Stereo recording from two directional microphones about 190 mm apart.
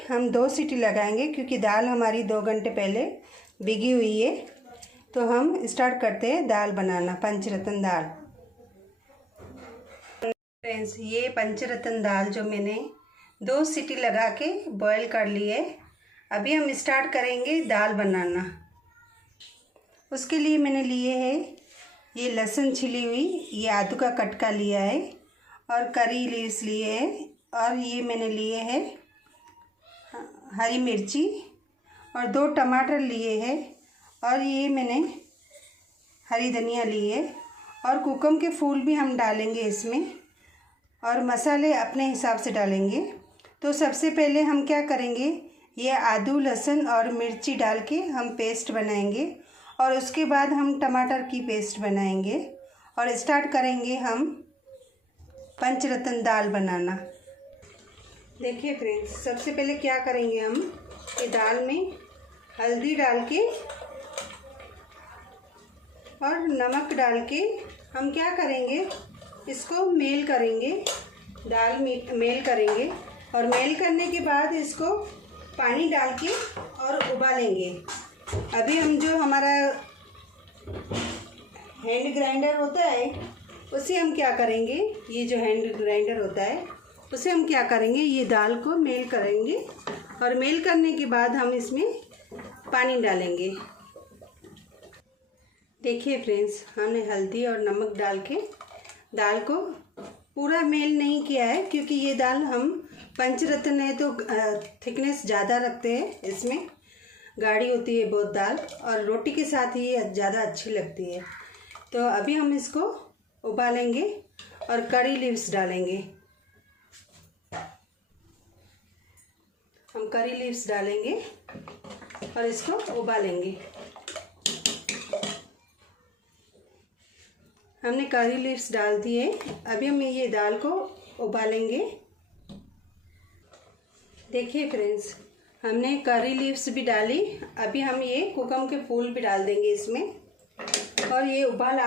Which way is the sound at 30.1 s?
Centre (ahead or behind).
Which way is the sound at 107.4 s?
50° left (ahead or behind).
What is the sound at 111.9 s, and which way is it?
A woman's voice, 45° left (ahead or behind).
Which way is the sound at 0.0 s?
Centre (ahead or behind).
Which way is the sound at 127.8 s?
55° left (ahead or behind).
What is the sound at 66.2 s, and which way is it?
A woman's voice, 45° left (ahead or behind).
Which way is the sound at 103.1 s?
55° left (ahead or behind).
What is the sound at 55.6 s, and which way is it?
A woman's voice, centre (ahead or behind).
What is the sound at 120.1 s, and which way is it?
Speech, 50° left (ahead or behind).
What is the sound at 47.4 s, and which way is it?
A woman's voice, centre (ahead or behind).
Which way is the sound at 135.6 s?
50° left (ahead or behind).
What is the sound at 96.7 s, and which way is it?
Speech, 55° left (ahead or behind).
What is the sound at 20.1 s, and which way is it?
A woman's voice, centre (ahead or behind).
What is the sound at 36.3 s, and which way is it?
Speech, centre (ahead or behind).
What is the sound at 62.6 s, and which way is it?
A woman's voice, 50° left (ahead or behind).